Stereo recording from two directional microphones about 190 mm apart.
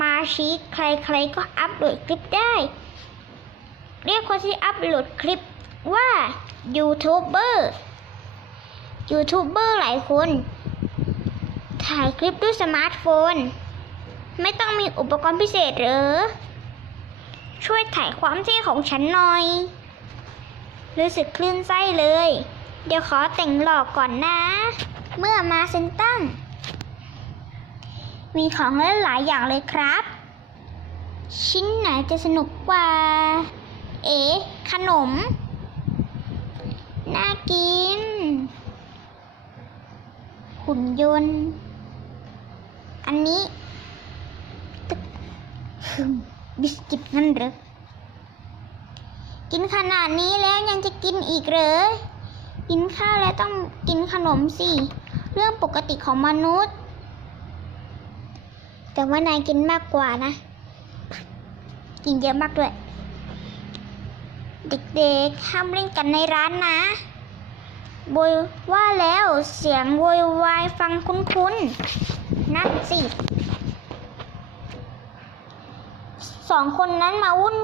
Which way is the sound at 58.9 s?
20° right (ahead or behind).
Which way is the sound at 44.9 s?
20° right (ahead or behind).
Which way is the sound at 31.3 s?
20° right (ahead or behind).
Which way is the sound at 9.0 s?
5° right (ahead or behind).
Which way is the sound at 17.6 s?
10° right (ahead or behind).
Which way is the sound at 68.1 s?
10° right (ahead or behind).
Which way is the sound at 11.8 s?
5° right (ahead or behind).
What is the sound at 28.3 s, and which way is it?
A woman's voice, 10° right (ahead or behind).